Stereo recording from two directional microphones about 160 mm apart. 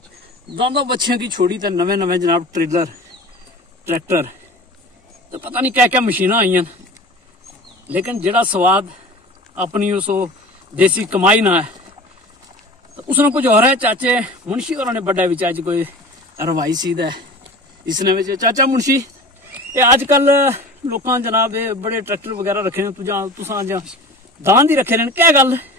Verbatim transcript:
दांदा बच्चियां की छोड़ी तो नवे नवे जनाब ट्रेलर ट्रैक्टर तो पता नहीं क्या क्या मशीनां आईयां, लेकिन जिहड़ा स्वाद अपनी उस देसी कमाई ना है तो उसने कुछ और है। चाचे मुंशी और ने बड़ा विच अज कोई रवाई सी दा इसने विच चाचा मुंशी ये अजकल लोकां जनाब ये बड़े ट्रैक्टर वगैरह रखे ने तुझा तुसां जां दान दी रखे ने, क्या गल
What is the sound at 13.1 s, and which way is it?
Speech, 10° right (ahead or behind).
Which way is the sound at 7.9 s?
10° right (ahead or behind).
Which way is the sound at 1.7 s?
70° right (ahead or behind).